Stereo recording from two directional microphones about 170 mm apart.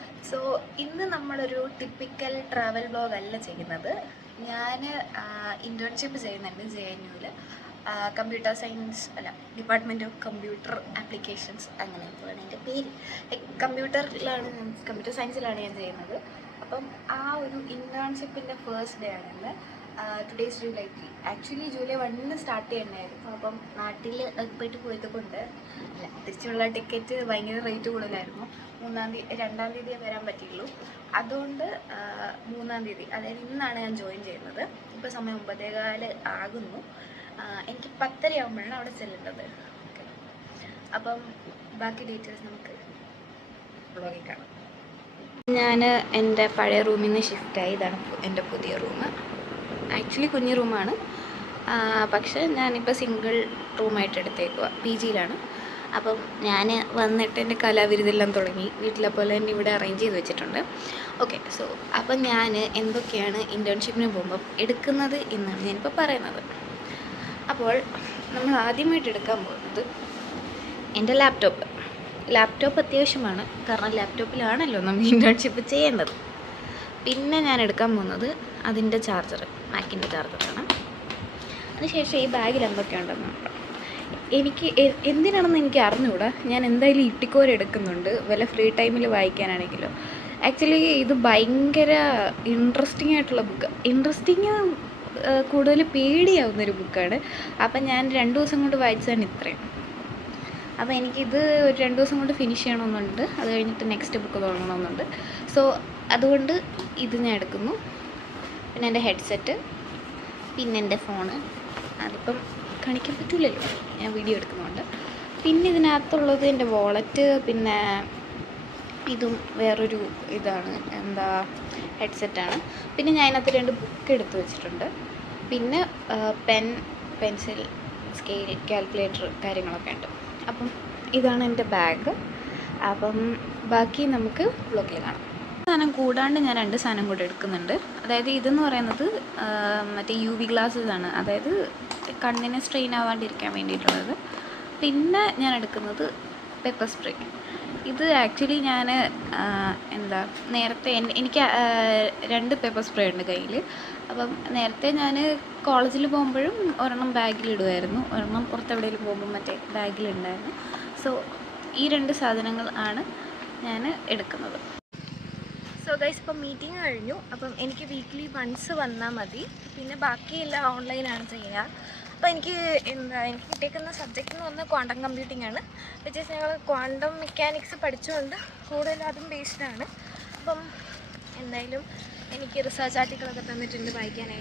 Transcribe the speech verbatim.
So ഇന്ന് നമ്മളൊരു typical travel vlog അല്ല ചെയ്യുന്നത്. ഞാൻ ഇൻറ്റേൺഷിപ്പ് ചെയ്യുന്നുണ്ട് ജെ എൻ യുവിൽ, കമ്പ്യൂട്ടർ സയൻസ് അല്ല ഡിപ്പാർട്ട്മെൻറ്റ് ഓഫ് കമ്പ്യൂട്ടർ ആപ്ലിക്കേഷൻസ്, അങ്ങനെ എന്താണ് എൻ്റെ പേര്. കമ്പ്യൂട്ടറിലാണ് ഞാൻ കമ്പ്യൂട്ടർ സയൻസിലാണ് ഞാൻ ചെയ്യുന്നത്. അപ്പം ആ ഒരു ഇൻറ്റേൺഷിപ്പിൻ്റെ ഫേസ്റ്റ് ഡേ ആണെന്ന്. Today's July three. Actually July വണ്ണിന് സ്റ്റാർട്ട് ചെയ്യണ്ടായിരുന്നു. അപ്പം നാട്ടിൽ പോയിട്ട് പോയത് കൊണ്ട് അല്ല തിരിച്ചുള്ള ടിക്കറ്റ് ഭയങ്കര റേറ്റ് കൂടുതലായിരുന്നു. മൂന്നാം തീയതി രണ്ടാം തീയതിയേ വരാൻ പറ്റിയുള്ളൂ. അതുകൊണ്ട് മൂന്നാം തീയതി അതായത് ഇന്നാണ് ഞാൻ ജോയിൻ ചെയ്യുന്നത്. ഇപ്പോൾ സമയം ഒമ്പതേകാല് ആകുന്നു. എനിക്ക് പത്തരയാകുമ്പോഴാണ് അവിടെ ചെല്ലേണ്ടത്. ഓക്കെ, അപ്പം ബാക്കി ഡീറ്റെയിൽസ് നമുക്ക് ബ്ലോഗിൽ കാണാം. ഞാൻ എൻ്റെ പഴയ റൂമിൽ നിന്ന് ഷിഫ്റ്റായി. ഇതാണ് എൻ്റെ പുതിയ റൂം. ആക്ച്വലി കുഞ്ഞു റൂമാണ്, പക്ഷേ ഞാനിപ്പോൾ സിംഗിൾ റൂമായിട്ട് എടുത്തേക്കുക. പി ജിയിലാണ്. അപ്പം ഞാൻ വന്നിട്ട് എൻ്റെ കലാവിരുതെല്ലാം തുടങ്ങി. വീട്ടിലെ പോലെ തന്നെ ഇവിടെ അറേഞ്ച് ചെയ്ത് വെച്ചിട്ടുണ്ട്. ഓക്കെ, സോ അപ്പം ഞാൻ എന്തൊക്കെയാണ് ഇൻറ്റേൺഷിപ്പിന് പോകുമ്പം എടുക്കുന്നത് എന്നാണ് ഞാനിപ്പോൾ പറയുന്നത്. അപ്പോൾ നമ്മൾ ആദ്യമായിട്ട് എടുക്കാൻ പോകുന്നത് എൻ്റെ ലാപ്ടോപ്പ്. ലാപ്ടോപ്പ് അത്യാവശ്യമാണ്, കാരണം ലാപ്ടോപ്പിലാണല്ലോ നമ്മൾ ഇൻറ്റേൺഷിപ്പ് ചെയ്യേണ്ടത്. പിന്നെ ഞാൻ എടുക്കാൻ പോകുന്നത് അതിൻ്റെ ചാർജർ, മാക്കിൻ്റെ ചാർജറാണ്. അതിനുശേഷം ഈ ബാഗിൽ എന്തൊക്കെയുണ്ടെന്ന് നോക്കാം. എനിക്ക് എന്തിനാണെന്ന് എനിക്ക് അറിഞ്ഞുകൂടാ. ഞാൻ എന്തായാലും ഇട്ടിക്കോര എടുക്കുന്നുണ്ട്, വല്ല ഫ്രീ ടൈമിൽ വായിക്കാനാണെങ്കിലോ. ആക്ച്വലി ഇത് ഭയങ്കര ഇൻട്രസ്റ്റിംഗ് ആയിട്ടുള്ള ബുക്ക്. ഇൻട്രസ്റ്റിങ് കൂടുതൽ പേടിയാവുന്നൊരു ബുക്കാണ്. അപ്പം ഞാൻ രണ്ട് ദിവസം കൊണ്ട് വായിച്ചതാണ് ഇത്രയും. അപ്പോൾ എനിക്കിത് ഒരു രണ്ട് ദിവസം കൊണ്ട് ഫിനിഷ് ചെയ്യണമെന്നുണ്ട്. അത് കഴിഞ്ഞിട്ട് നെക്സ്റ്റ് ബുക്ക് തുടങ്ങണമെന്നുണ്ട്. സോ അതുകൊണ്ട് ഇത് ഞാൻ എടുക്കുന്നു. പിന്നെ എൻ്റെ ഹെഡ്സെറ്റ്, പിന്നെ എൻ്റെ ഫോണ്. അതിപ്പം കാണിക്കാൻ പറ്റില്ലല്ലോ, ഞാൻ വീഡിയോ എടുക്കുന്നുണ്ട്. പിന്നെ ഇതിനകത്തുള്ളത് എൻ്റെ വാളറ്റ്, പിന്നെ ഇതും വേറൊരു ഇതാണ്, എന്താ ഹെഡ്സെറ്റാണ്. പിന്നെ ഞാൻ അതിനകത്ത് രണ്ട് ബുക്ക് എടുത്ത് വെച്ചിട്ടുണ്ട്. പിന്നെ പെൻ, പെൻസിൽ, സ്കെയിൽ, കാൽക്കുലേറ്റർ കാര്യങ്ങളൊക്കെ ഉണ്ട്. അപ്പം ഇതാണ് എൻ്റെ ബാഗ്. അപ്പം ബാക്കി നമുക്ക് വ്ലോഗിൽ കാണാം. സാധനം കൂടാണ്ട് ഞാൻ രണ്ട് സാധനം കൂടെ എടുക്കുന്നുണ്ട്. അതായത് ഇതെന്ന് പറയുന്നത് മറ്റേ യു വി ഗ്ലാസ്സസ് ആണ്, അതായത് കണ്ണിന് സ്ട്രെയിൻ ആവാണ്ടിരിക്കാൻ വേണ്ടിയിട്ടുള്ളത്. പിന്നെ ഞാൻ എടുക്കുന്നത് പെപ്പർ സ്പ്രേ. ഇത് ആക്ച്വലി ഞാൻ എന്താ നേരത്തെ എനിക്ക് രണ്ട് പെപ്പർ സ്പ്രേ ഉണ്ട് കയ്യിൽ. അപ്പം നേരത്തെ ഞാൻ കോളേജിൽ പോകുമ്പോഴും ഒരെണ്ണം ബാഗിലിടുമായിരുന്നു, ഒരെണ്ണം പുറത്തെവിടെയെങ്കിലും പോകുമ്പോൾ മറ്റേ ബാഗിലുണ്ടായിരുന്നു. സോ ഈ രണ്ട് സാധനങ്ങൾ ആണ് ഞാൻ എടുക്കുന്നത്. സോ ഗൈസ്, ഇപ്പം മീറ്റിംഗ് കഴിഞ്ഞു. അപ്പം എനിക്ക് വീക്ക്ലി വൺസ് വന്നാൽ മതി. പിന്നെ ബാക്കിയെല്ലാം ഓൺലൈനാണ് ചെയ്യുക. അപ്പോൾ എനിക്ക് എന്താ എനിക്ക് കിട്ടിയേക്കുന്ന സബ്ജക്റ്റ് എന്ന് പറഞ്ഞാൽ ക്വാണ്ടം കമ്പ്യൂട്ടിംഗ് ആണ്. വിച്ച് ഈസ് ഞങ്ങൾ ക്വാണ്ടം മെക്കാനിക്സ് പഠിച്ചുകൊണ്ട് കൂടുതലും അതും ബേസ്ഡാണ്. അപ്പം എന്തായാലും എനിക്ക് റിസർച്ച് ആർട്ടിക്കിളൊക്കെ തന്നിട്ടുണ്ട് വായിക്കാനായിട്ട്.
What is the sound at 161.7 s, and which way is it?
Speech, 5° right (ahead or behind).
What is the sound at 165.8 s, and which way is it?
Speech, 10° right (ahead or behind).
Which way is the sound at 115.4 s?
Centre (ahead or behind).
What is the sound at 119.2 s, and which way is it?
A woman's voice, 10° right (ahead or behind).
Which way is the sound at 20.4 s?
15° right (ahead or behind).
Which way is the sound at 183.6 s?
55° left (ahead or behind).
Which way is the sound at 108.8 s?
5° right (ahead or behind).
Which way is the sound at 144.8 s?
5° right (ahead or behind).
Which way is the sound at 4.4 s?
15° right (ahead or behind).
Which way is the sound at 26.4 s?
15° right (ahead or behind).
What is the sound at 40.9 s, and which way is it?
A woman's voice, 10° right (ahead or behind).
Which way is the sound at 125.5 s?
Centre (ahead or behind).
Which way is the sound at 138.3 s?
10° right (ahead or behind).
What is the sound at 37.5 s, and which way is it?
A woman's voice, 10° right (ahead or behind).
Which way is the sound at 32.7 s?
10° right (ahead or behind).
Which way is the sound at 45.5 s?
Centre (ahead or behind).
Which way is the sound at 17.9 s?
15° right (ahead or behind).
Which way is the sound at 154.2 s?
10° right (ahead or behind).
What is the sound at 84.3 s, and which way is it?
A woman's voice, 10° right (ahead or behind).